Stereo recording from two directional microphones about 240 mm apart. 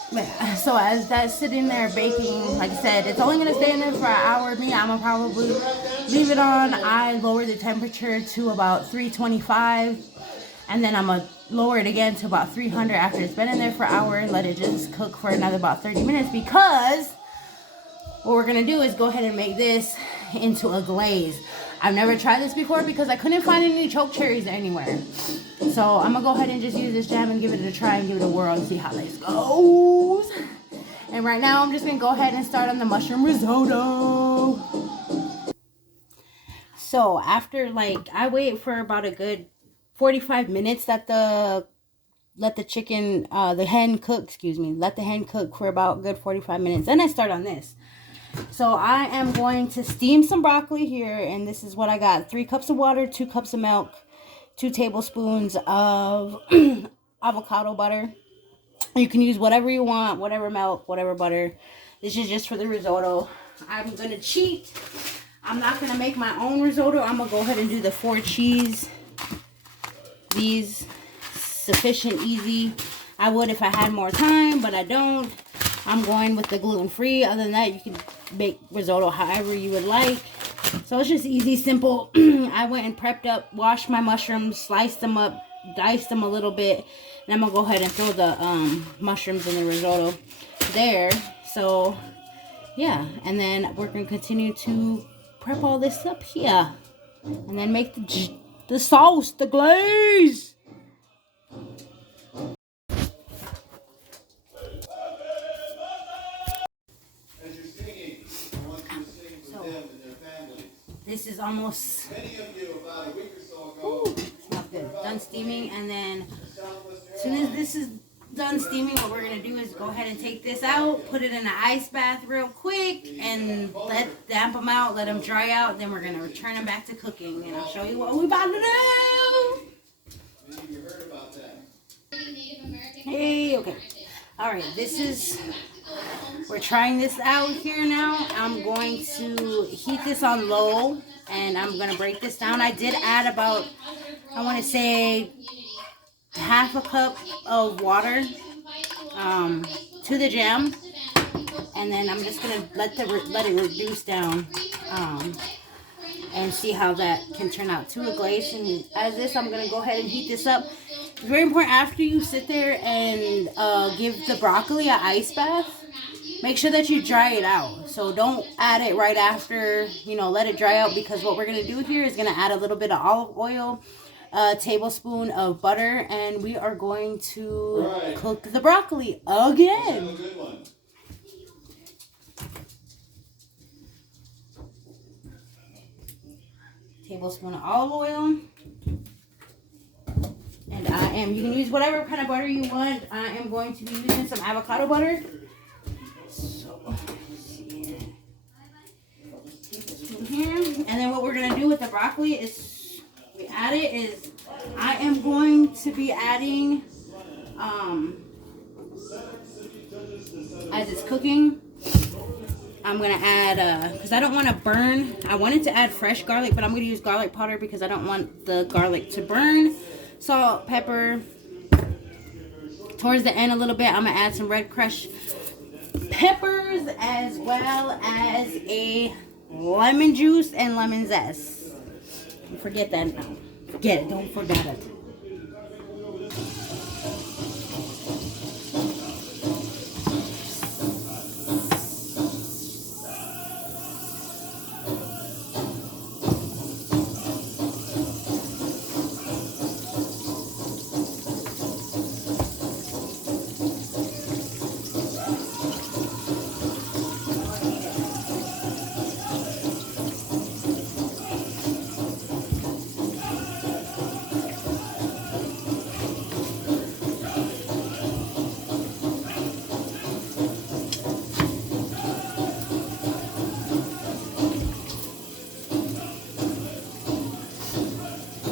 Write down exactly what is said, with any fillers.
So as that's sitting there baking, like I said, it's only going to stay in there for an hour. Me, I'm going to probably leave it on. I lower the temperature to about three twenty-five. And then I'm going to lower it again to about three hundred after it's been in there for an hour. And let it just cook for another about thirty minutes. Because what we're going to do is go ahead and make this into a glaze. I've never tried this before because I couldn't find any choke cherries anywhere. So I'm going to go ahead and just use this jam and give it a try and give it a whirl and see how this goes. And right now I'm just going to go ahead and start on the mushroom risotto. So after like, I wait for about a good forty-five minutes that the, let the chicken, uh, the hen cook, excuse me, let the hen cook for about a good forty-five minutes. Then I start on this. So I am going to steam some broccoli here, and this is what I got. Three cups of water, two cups of milk, two tablespoons of avocado butter. You can use whatever you want, whatever milk, whatever butter. This is just for the risotto. I'm going to cheat. I'm not going to make my own risotto. I'm going to go ahead and do the four cheese. These, sufficient, easy. I would if I had more time, but I don't. I'm going with the gluten-free. Other than that, you can make risotto however you would like. So it's just easy, simple. I went and prepped up, washed my mushrooms, sliced them up, diced them a little bit. And I'm going to go ahead and throw the um, mushrooms in the risotto there. So, yeah. And then we're going to continue to prep all this up here. And then make the, the sauce, the glaze. This is almost, ooh, smells good, done steaming. And then as soon as this is done steaming, what we're going to do is go ahead and take this out, put it in an ice bath real quick, and let damp them out, let them dry out. Then we're going to return them back to cooking, and I'll show you what we're about to do. Hey, okay. All right, this is... We're trying this out here now. I'm going to heat this on low, and I'm going to break this down. I did add about, I want to say, half a cup of water um, to the jam, and then I'm just going to let the let it reduce down um, and see how that can turn out to a glaze. And as this, I'm going to go ahead and heat this up. It's very important after you sit there and uh, give the broccoli an ice bath. Make sure that you dry it out. So don't add it right after, you know, let it dry out, because what we're going to do here is going to add a little bit of olive oil, a tablespoon of butter, and we are going to right. cook the broccoli again. Have a good one. Tablespoon of olive oil. And I am, you can use whatever kind of butter you want. I am going to be using some avocado butter. Here. And then what we're going to do with the broccoli is we add it is I am going to be adding um as it's cooking, I'm going to add uh because I don't want to burn. I wanted to add fresh garlic, but I'm going to use garlic powder because I don't want the garlic to burn. Salt, pepper. Towards the end a little bit, I'm going to add some red crushed peppers as well as a lemon juice and lemon zest. Don't forget that now. Forget it. Don't forget it.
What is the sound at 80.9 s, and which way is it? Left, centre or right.
Speech, left.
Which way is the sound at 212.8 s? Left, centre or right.
Left.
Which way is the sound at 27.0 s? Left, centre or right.
Centre.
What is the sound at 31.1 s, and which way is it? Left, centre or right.
A woman's voice, centre.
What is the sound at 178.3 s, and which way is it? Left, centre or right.
A woman's voice, centre.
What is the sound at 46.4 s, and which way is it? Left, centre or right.
A woman's voice, centre.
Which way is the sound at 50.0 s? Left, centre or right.
Left.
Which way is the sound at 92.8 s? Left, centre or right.
Left.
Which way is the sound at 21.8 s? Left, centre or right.
Centre.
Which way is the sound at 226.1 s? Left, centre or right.
Left.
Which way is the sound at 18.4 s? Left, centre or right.
Centre.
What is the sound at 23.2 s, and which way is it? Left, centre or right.
A woman's voice, centre.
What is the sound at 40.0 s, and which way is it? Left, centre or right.
Speech, left.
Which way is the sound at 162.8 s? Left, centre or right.
Centre.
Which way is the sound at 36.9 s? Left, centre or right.
Centre.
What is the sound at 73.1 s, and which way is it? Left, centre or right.
Speech, left.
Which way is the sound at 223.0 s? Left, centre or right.
Left.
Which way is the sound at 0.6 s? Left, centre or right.
Centre.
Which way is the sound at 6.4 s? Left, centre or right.
Centre.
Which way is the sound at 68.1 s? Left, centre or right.
Left.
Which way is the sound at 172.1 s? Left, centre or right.
Centre.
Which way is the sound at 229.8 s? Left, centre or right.
Left.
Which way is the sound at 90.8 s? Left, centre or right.
Left.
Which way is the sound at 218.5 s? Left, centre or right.
Left.